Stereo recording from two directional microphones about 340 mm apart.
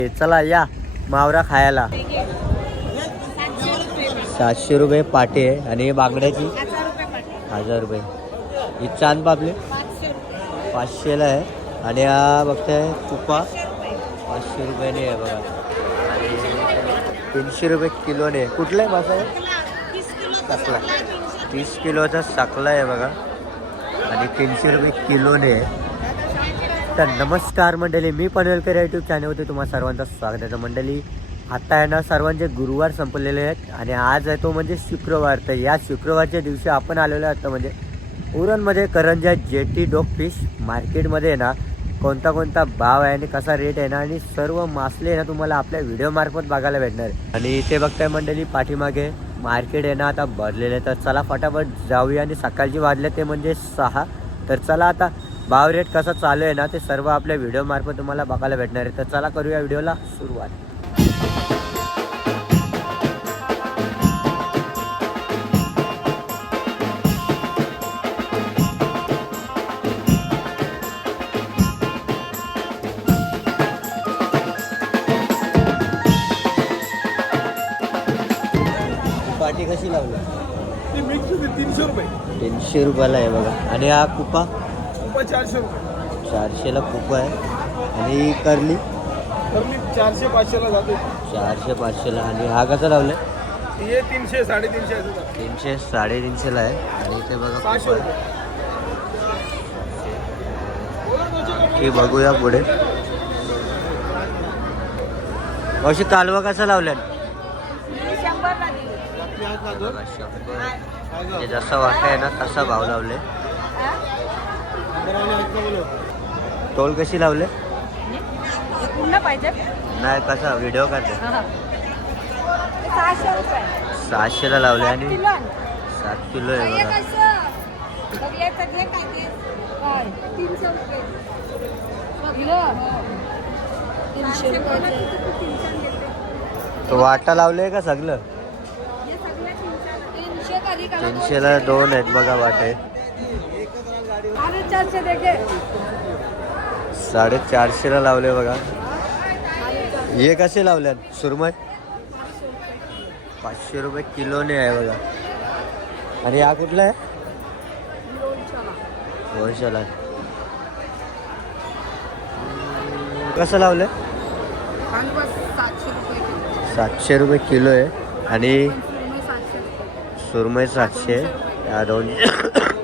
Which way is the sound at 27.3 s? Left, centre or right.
Centre.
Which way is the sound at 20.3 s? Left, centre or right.
Right.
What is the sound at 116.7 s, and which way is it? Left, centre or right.
Speech, centre.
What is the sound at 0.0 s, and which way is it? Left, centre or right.
Speech, centre.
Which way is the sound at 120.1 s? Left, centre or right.
Centre.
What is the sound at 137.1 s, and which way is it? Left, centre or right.
Speech, centre.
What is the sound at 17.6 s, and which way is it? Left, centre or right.
Speech, centre.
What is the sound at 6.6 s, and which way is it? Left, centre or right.
Chatter, centre.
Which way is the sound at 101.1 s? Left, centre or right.
Centre.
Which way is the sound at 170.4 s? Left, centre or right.
Centre.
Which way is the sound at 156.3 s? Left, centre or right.
Centre.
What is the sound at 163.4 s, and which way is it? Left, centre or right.
Speech, centre.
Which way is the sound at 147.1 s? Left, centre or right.
Centre.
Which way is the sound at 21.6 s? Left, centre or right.
Centre.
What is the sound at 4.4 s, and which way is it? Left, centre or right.
Speech, centre.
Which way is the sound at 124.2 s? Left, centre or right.
Centre.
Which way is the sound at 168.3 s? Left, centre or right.
Centre.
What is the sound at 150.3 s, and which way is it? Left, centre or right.
Speech, left.